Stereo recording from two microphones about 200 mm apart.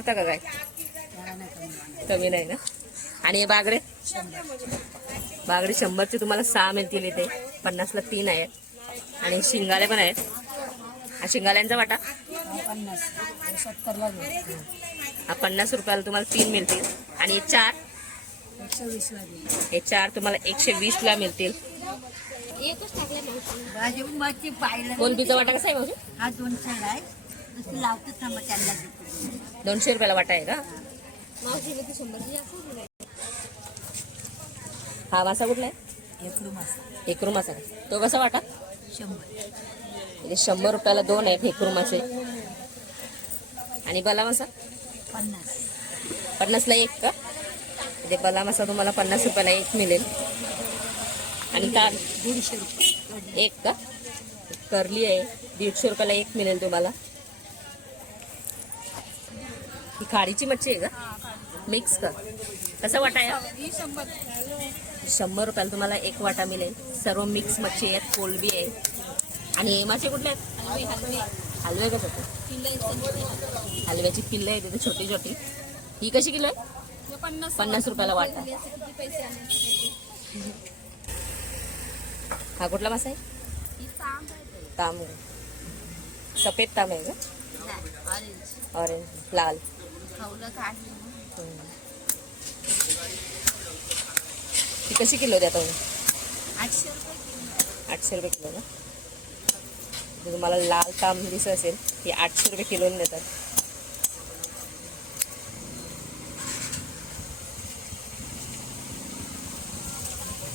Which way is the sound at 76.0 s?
20° right (ahead or behind).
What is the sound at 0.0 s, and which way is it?
Speech, 10° right (ahead or behind).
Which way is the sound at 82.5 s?
Centre (ahead or behind).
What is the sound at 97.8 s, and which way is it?
Speech, 10° right (ahead or behind).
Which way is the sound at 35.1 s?
20° right (ahead or behind).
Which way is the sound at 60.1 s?
10° right (ahead or behind).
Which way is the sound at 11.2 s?
10° right (ahead or behind).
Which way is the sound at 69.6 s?
15° right (ahead or behind).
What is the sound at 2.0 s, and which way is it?
Speech, 25° right (ahead or behind).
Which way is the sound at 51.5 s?
25° right (ahead or behind).